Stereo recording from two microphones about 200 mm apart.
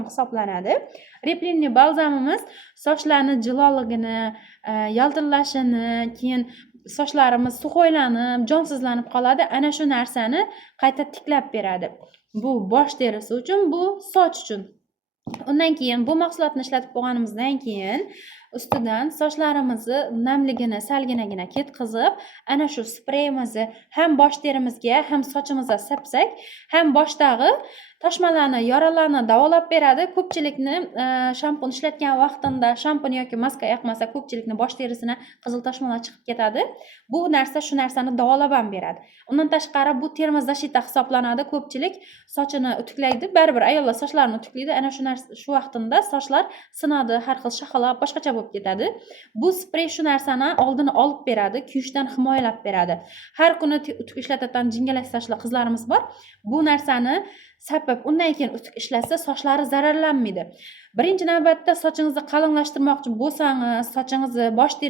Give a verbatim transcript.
hisoblanadi. Replinli balzamimiz sochlarni jiloligini, yaltirlashini, keyin sochlarimiz suqoylanib, jonsizlanib qoladi. Ana shu narsani qayta tiklab beradi. Bu bosh terisi uchun, bu soch uchun. Undan keyin bu mahsulotni ishlatib bo'lganimizdan keyin ustidan sochlarimizni namligini salginagina ketkizib, ana shu spreyimizni ham bosh terimizga, ham sochimizga sepsak, ham boshdagi toshmalarni, yoralarni davolab beradi. Ko'pchilikni shampun ishlatgan vaqtida shampun yoki maska yoqmasa, ko'pchilikni bosh terisini qizil toshmalar chiqib ketadi. Bu narsa shu narsani davolab ham beradi. Undan tashqari bu termozashita hisoblanadi. Ko'pchilik sochini utuklaydi, baribir ayollar sochlarini utuklaydi. Ana shu narsa shu vaqtida sochlar sinadi, har xil shaqalab boshqacha bo'lib ketadi. Bu sprey shu narsani oldini olib beradi, kuyishdan himoyalab beradi. Har kuni utuk ishlatadigan jingalak sochli qizlarimiz bor. Bu narsani sapib, undan keyin utuk ishlatsa sochlari zararlanmaydi. Birinchi navbatda sochingizni qalinlashtirmoqchi bo'lsangiz, sochingizni bosh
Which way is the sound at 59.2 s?
75° left (ahead or behind).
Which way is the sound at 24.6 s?
20° left (ahead or behind).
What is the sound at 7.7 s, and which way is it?
A woman's voice, 20° left (ahead or behind).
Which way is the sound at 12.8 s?
20° left (ahead or behind).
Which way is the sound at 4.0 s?
75° left (ahead or behind).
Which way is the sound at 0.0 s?
15° left (ahead or behind).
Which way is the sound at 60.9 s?
20° left (ahead or behind).